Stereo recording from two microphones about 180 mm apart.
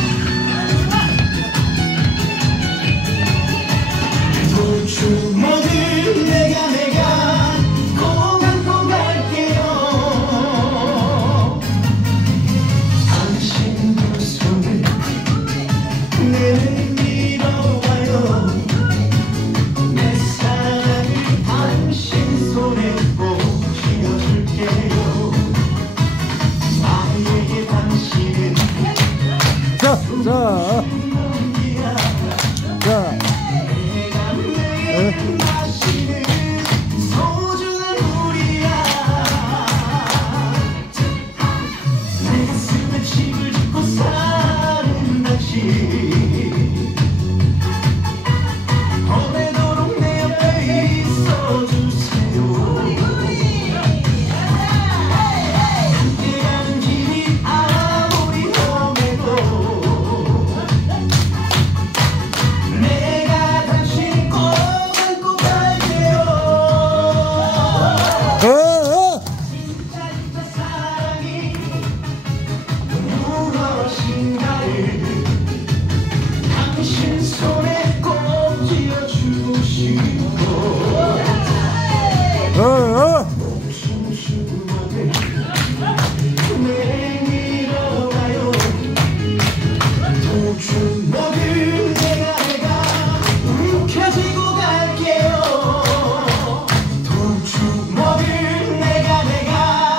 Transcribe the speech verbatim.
모든 내가 내가 고백고 갈게요. 당신 두 손을 내밀어봐요. 내 사랑을 당신 손에 꼭 쥐어줄게요. 나에게 당신은 자, 자, 자. 마시는 소중한 물이야. 내 가슴에 집을 짓고 사는 당신 오래도록 내 옆에 있어주세요. 함께가는 길이 아무리 험해도 내가 당신 꼭 진짜 진짜 사랑이 무엇인가를 당신 손에 꼭 쥐어주고 싶어. 목숨 주먹을 내밀어봐요. 두 주먹을 내가 내가 움켜쥐고 갈게요.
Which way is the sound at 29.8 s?
20° left (ahead or behind).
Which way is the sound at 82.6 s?
15° left (ahead or behind).